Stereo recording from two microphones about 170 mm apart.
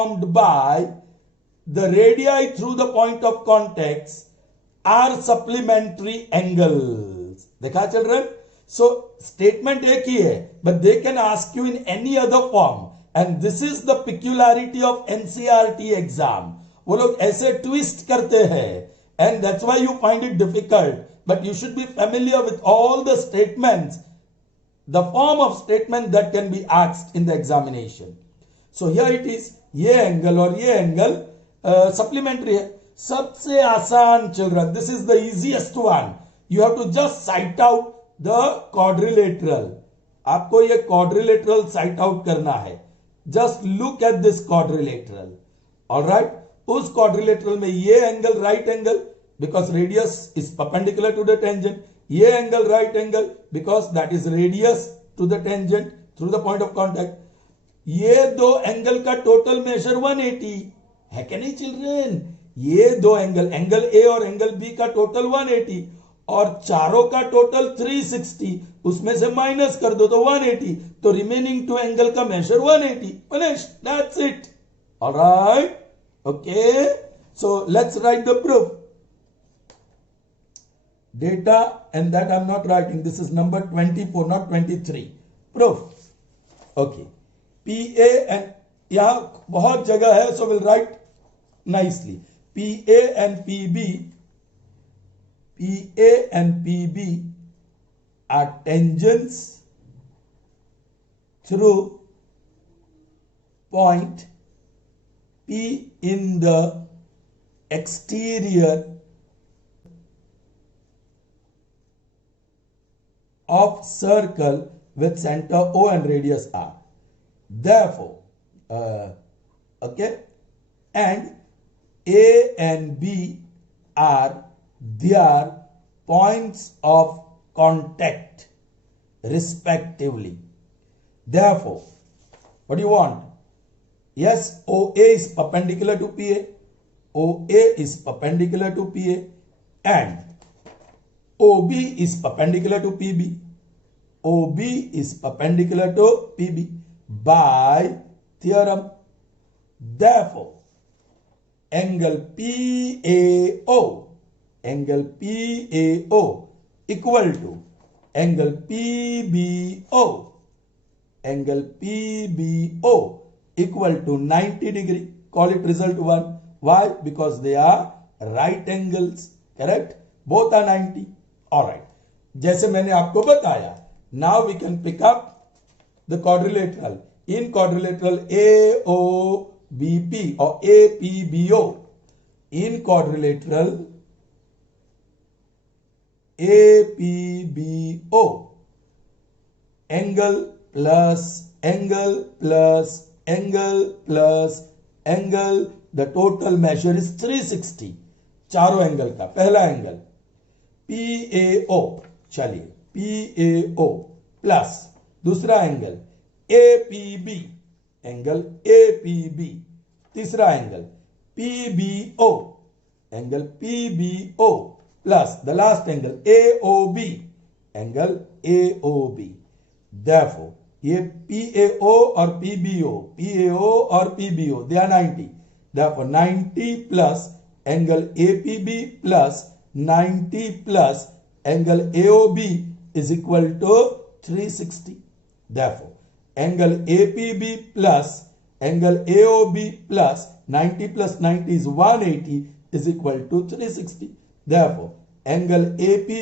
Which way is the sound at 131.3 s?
55° left (ahead or behind).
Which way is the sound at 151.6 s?
50° left (ahead or behind).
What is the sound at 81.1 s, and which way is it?
Speech, 60° left (ahead or behind).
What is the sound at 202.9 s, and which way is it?
Speech, 50° left (ahead or behind).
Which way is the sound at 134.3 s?
50° left (ahead or behind).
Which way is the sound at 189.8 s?
50° left (ahead or behind).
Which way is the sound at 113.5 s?
55° left (ahead or behind).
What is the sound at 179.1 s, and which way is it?
Speech, 45° left (ahead or behind).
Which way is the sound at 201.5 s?
45° left (ahead or behind).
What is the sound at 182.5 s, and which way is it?
Speech, 50° left (ahead or behind).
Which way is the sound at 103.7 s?
60° left (ahead or behind).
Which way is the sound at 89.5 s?
45° left (ahead or behind).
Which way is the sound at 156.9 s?
50° left (ahead or behind).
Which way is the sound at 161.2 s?
50° left (ahead or behind).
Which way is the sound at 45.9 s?
45° left (ahead or behind).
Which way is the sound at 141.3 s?
45° left (ahead or behind).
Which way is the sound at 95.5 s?
60° left (ahead or behind).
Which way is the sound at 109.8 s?
Centre (ahead or behind).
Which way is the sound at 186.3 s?
50° left (ahead or behind).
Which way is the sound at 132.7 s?
50° left (ahead or behind).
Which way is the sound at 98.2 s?
55° left (ahead or behind).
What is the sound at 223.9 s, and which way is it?
Speech, 50° left (ahead or behind).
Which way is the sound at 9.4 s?
40° left (ahead or behind).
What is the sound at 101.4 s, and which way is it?
A man's voice, 60° left (ahead or behind).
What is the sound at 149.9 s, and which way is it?
Speech, 55° left (ahead or behind).